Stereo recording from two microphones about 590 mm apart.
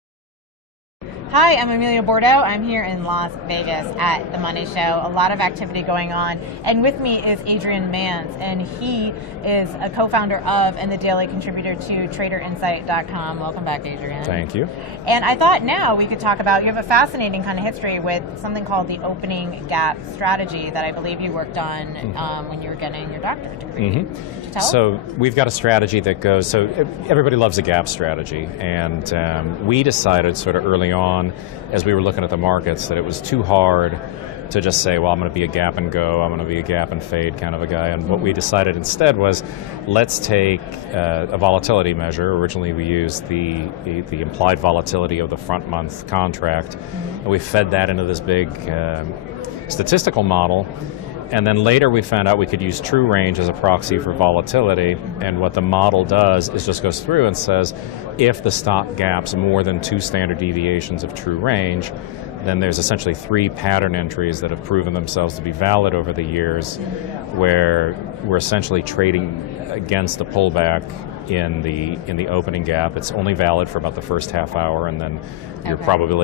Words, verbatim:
Hi, I'm Amelia Bordeaux. I'm here in Las Vegas at the Monday Show. A lot of activity going on. And with me is Adrian Mans, and he is a co-founder of and the daily contributor to Trader Insight dot com. Welcome back, Adrian. Thank you. And I thought now we could talk about, you have a fascinating kind of history with something called the opening gap strategy that I believe you worked on mm-hmm. um, when you were getting your doctorate degree. Mm-hmm. Could you tell so us? We've got a strategy that goes, so everybody loves a gap strategy, and um, we decided sort of early on as we were looking at the markets that it was too hard to just say, well, I'm going to be a gap and go, I'm going to be a gap and fade kind of a guy. And what we decided instead was, let's take uh, a volatility measure. Originally we used the, the, the implied volatility of the front month contract, and we fed that into this big um, statistical model. And then later we found out we could use true range as a proxy for volatility, and what the model does is just goes through and says, if the stock gaps more than two standard deviations of true range, then there's essentially three pattern entries that have proven themselves to be valid over the years, where we're essentially trading against the pullback in the in the opening gap. It's only valid for about the first half hour, and then your okay. probability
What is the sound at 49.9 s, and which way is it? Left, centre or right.
Speech, left.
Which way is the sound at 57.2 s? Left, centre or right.
Left.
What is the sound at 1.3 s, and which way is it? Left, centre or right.
A woman's voice, right.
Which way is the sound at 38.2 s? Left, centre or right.
Left.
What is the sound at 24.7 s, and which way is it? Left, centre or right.
Speech, left.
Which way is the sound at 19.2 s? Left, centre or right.
Right.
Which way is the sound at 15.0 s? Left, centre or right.
Right.